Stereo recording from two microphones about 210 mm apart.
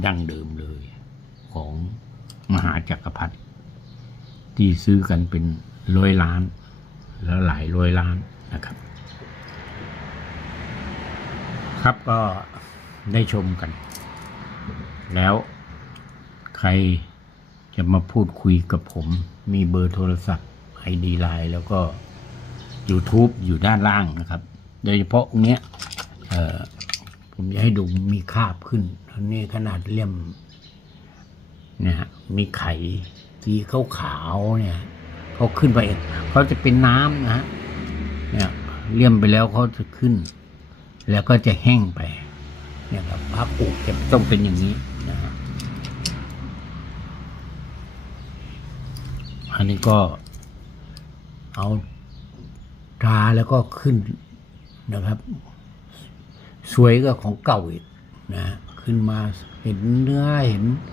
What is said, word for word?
ดั้งเดิมเลยของมหาจักรพรรดิที่ซื้อกันเป็นร้อยล้านแล้วหลายร้อยล้านนะครับครับก็ได้ชมกันแล้วใครจะมาพูดคุยกับผมมีเบอร์โทรศัพท์ ไอ ดี ไลน์ แล้วก็ YouTube อยู่ด้านล่างนะครับโดยเฉพาะตรงนี้เอ่อผมจะให้ดูมีคราบขึ้นอันนี้ขนาดเลี่ยมนะฮะมีไข่สีขาวๆเนี่ยเขาขึ้นไปเขาจะเป็นน้ำนะฮะเนี่ยเลี่ยมไปแล้วเขาจะขึ้นแล้วก็จะแห้งไปเนี่ยครับพระปลูกจะต้องเป็นอย่างนี้นะฮะอันนี้ก็เอาทาแล้วก็ขึ้นนะครับสวยก็ของเก่าอีกนะขึ้นมาเห็นเนื้อเห็น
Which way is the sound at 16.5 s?
20° left (ahead or behind).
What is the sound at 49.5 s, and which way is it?
Speech, 25° left (ahead or behind).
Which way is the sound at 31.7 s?
10° left (ahead or behind).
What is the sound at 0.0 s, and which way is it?
Speech, 30° left (ahead or behind).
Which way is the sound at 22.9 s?
15° left (ahead or behind).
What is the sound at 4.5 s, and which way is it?
Speech, 15° left (ahead or behind).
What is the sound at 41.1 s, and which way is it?
Speech, 15° left (ahead or behind).